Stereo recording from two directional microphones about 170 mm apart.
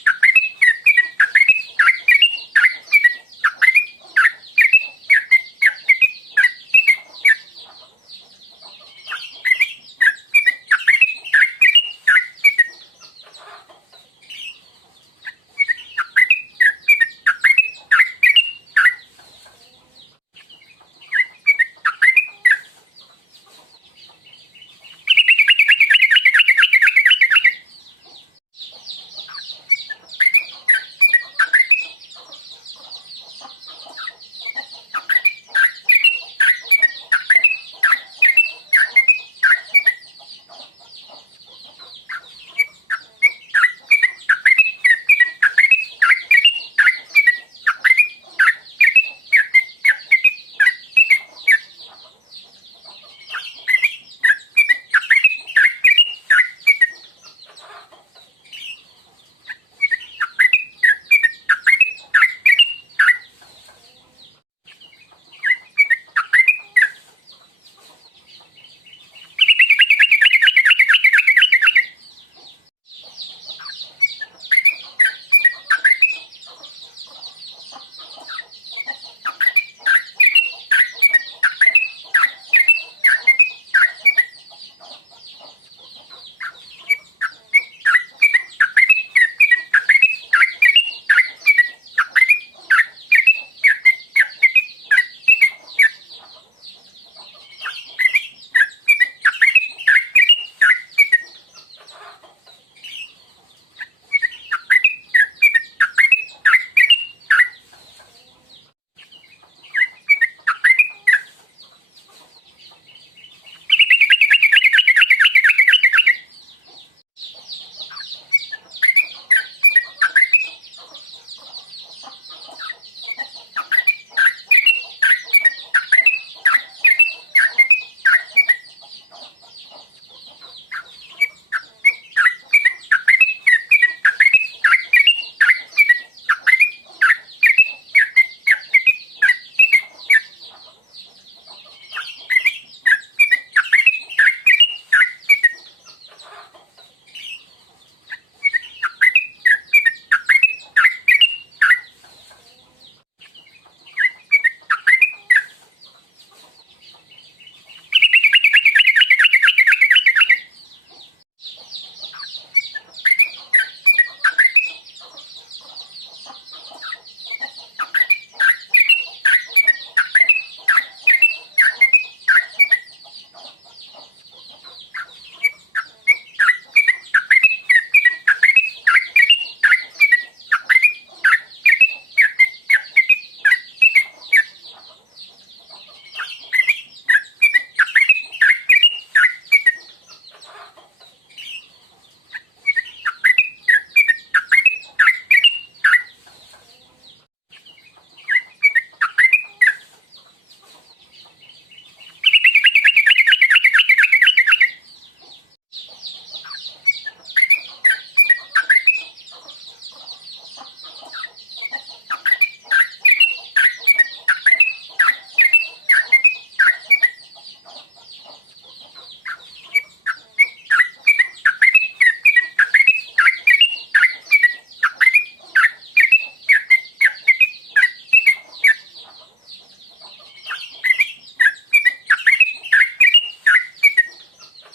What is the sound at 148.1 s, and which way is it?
Bird, 10° left (ahead or behind).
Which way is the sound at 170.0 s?
25° left (ahead or behind).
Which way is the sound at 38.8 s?
20° left (ahead or behind).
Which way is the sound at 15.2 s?
10° left (ahead or behind).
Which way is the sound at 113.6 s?
Centre (ahead or behind).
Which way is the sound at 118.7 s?
30° left (ahead or behind).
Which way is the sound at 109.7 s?
10° left (ahead or behind).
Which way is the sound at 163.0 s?
25° left (ahead or behind).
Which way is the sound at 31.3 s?
25° left (ahead or behind).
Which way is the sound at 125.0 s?
25° left (ahead or behind).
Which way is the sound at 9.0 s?
10° left (ahead or behind).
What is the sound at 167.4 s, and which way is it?
Chicken, 30° left (ahead or behind).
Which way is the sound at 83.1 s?
20° left (ahead or behind).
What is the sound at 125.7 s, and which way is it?
Bird, 30° left (ahead or behind).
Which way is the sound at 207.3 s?
25° left (ahead or behind).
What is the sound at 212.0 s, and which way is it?
Bird, 30° left (ahead or behind).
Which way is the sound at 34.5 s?
30° left (ahead or behind).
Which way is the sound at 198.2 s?
10° left (ahead or behind).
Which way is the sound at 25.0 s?
Centre (ahead or behind).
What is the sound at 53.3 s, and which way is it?
Bird, 10° left (ahead or behind).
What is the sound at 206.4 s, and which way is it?
Chicken, 25° left (ahead or behind).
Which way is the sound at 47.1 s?
5° left (ahead or behind).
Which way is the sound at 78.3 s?
30° left (ahead or behind).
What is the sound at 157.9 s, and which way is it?
Bird, centre (ahead or behind).